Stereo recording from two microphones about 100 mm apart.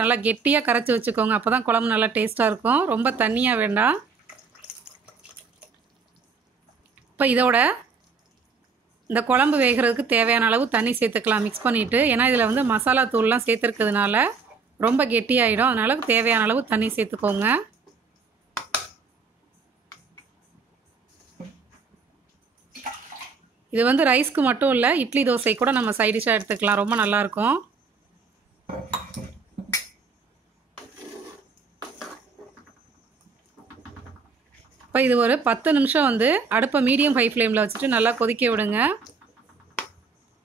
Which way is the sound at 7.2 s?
15° right (ahead or behind).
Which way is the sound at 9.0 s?
20° right (ahead or behind).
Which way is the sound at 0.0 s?
15° right (ahead or behind).